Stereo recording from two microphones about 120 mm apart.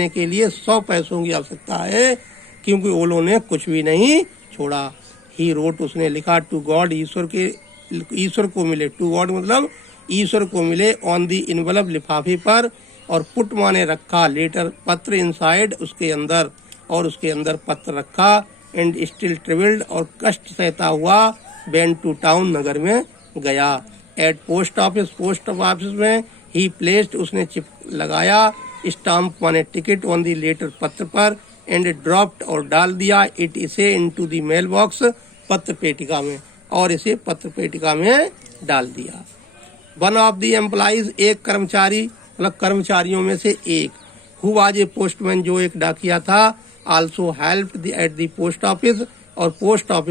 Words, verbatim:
के लिए सौ पैसों की आवश्यकता है, क्योंकि ओलो ने कुछ भी नहीं छोड़ा। ही रोट, उसने लिखा, टू गॉड, ईश्वर के ईश्वर को मिले, टू गॉड मतलब ईश्वर को मिले, ऑन दी इनवलप, लिफाफे पर, और पुट माने रखा, लेटर पत्र, इनसाइड उसके अंदर, और उसके अंदर पत्र रखा, एंड स्टिल ट्रेवल्ड और कष्ट सहता हुआ, वेंट टू टाउन, नगर में गया। Eight post office, post office में, ही प्लेस्ड उसने चिप लगाया, स्टाम्प माने टिकट, ऑन दी लेटर पत्र पर, एंड ड्रॉप्ड और डाल दिया, इट इसे इनटू दी मेल बॉक्स, पत्र पेटिका में, और इसे पत्र पेटिका में डाल दिया। वन ऑफ दी एम्प्लॉइज, एक कर्मचारी मतलब कर्मचारियों में से एक, हु वाज ए पोस्टमैन, जो एक डाकिया था, also helped at the post office, और पोस्ट ऑफिस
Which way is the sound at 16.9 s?
60° right (ahead or behind).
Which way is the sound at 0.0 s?
50° right (ahead or behind).